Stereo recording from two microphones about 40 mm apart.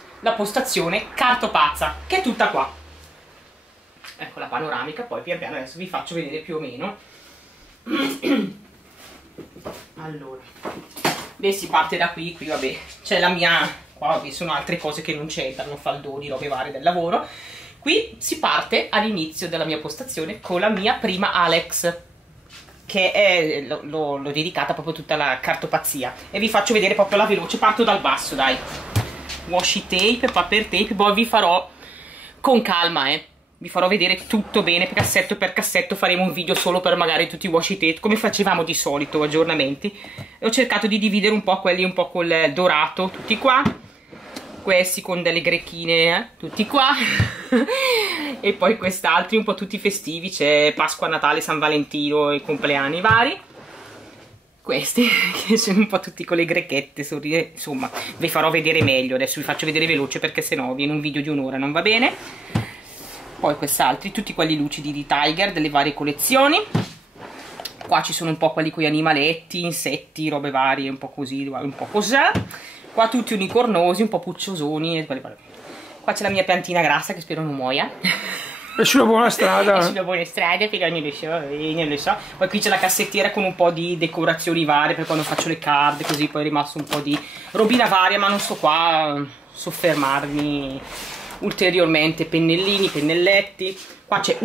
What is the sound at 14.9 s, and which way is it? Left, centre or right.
A woman's voice, right.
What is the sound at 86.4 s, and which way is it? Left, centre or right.
Speech, right.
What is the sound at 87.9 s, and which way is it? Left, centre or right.
Speech, right.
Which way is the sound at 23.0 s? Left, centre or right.
Right.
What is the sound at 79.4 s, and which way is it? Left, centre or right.
Speech, centre.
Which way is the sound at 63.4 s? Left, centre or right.
Right.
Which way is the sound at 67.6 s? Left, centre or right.
Right.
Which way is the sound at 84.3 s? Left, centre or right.
Right.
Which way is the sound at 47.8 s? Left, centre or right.
Right.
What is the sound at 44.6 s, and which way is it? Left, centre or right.
Speech, right.